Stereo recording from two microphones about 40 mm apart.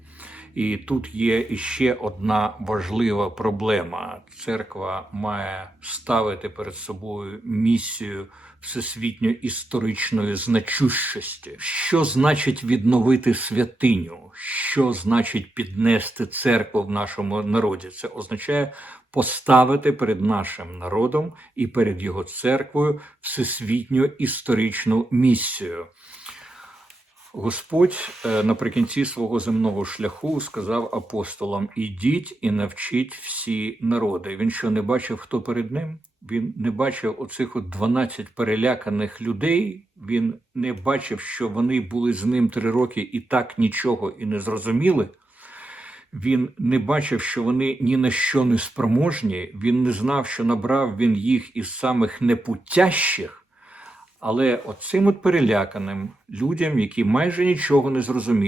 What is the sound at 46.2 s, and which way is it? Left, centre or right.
Speech, right.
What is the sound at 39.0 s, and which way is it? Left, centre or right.
Speech, right.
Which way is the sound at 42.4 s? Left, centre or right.
Right.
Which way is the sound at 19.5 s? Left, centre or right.
Right.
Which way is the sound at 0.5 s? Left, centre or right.
Right.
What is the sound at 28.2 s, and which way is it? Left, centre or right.
Speech, right.